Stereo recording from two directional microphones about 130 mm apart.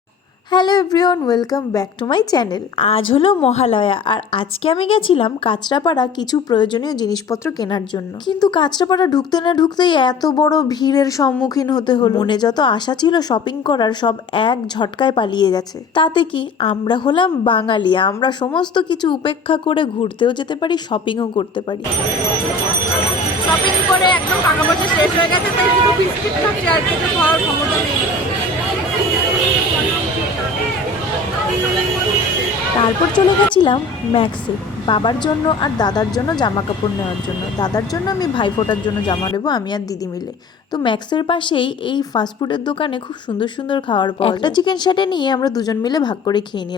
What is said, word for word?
Hello everyone, welcome back to my channel. আজ হলো মহালয়া আর আজকে আমি গেছিলাম কাঁচরাপাড়া কিছু প্রয়োজনীয় জিনিসপত্র কেনার জন্য। কিন্তু কাঁচরাপাড়া ঢুকতে না ঢুকতেই এত বড় ভিড়ের সম্মুখীন হতে হলো। মনে যত আশা ছিল শপিং করার, সব এক ঝটকায় পালিয়ে গেছে। তাতে কি, আমরা হলাম বাঙালি, আমরা সমস্ত কিছু উপেক্ষা করে ঘুরতেও যেতে পারি, শপিংও করতে পারি। শপিং করে একদম টাকা পয়সা শেষ হয়ে গেছে, তাই শুধু বিস্কিট খাচ্ছি আর কিছু খাওয়ার ক্ষমতা নেই। তারপর চলে গেছিলাম ম্যাক্সে বাবার জন্য আর দাদার জন্য জামা কাপড় নেওয়ার জন্য। দাদার জন্য আমি ভাইফোঁটার জন্য জামা নেবো, আমি আর দিদি মিলে। তো ম্যাক্সের পাশেই এই ফাস্টফুডের দোকানে খুব সুন্দর সুন্দর খাওয়ার পাওয়া যায়। একটা চিকেন শাটে নিয়ে আমরা দুজন মিলে ভাগ করে খেয়ে নিলাম।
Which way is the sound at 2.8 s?
45° left (ahead or behind).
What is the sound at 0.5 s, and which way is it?
Speech, 35° left (ahead or behind).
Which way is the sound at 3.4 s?
55° left (ahead or behind).